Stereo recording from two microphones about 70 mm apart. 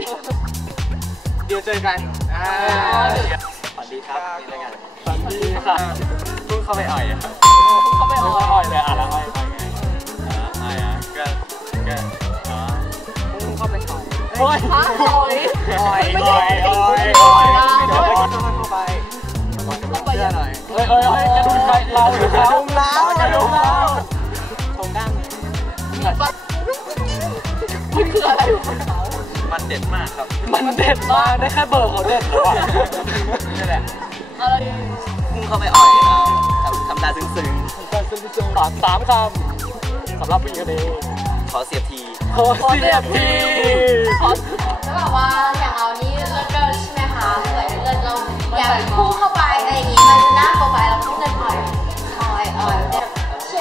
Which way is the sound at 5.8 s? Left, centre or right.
Centre.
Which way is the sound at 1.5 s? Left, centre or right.
Centre.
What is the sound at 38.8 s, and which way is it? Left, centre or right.
Music, left.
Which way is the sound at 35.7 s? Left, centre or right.
Centre.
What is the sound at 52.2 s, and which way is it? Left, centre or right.
Music, centre.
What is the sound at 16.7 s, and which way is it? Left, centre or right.
Music, centre.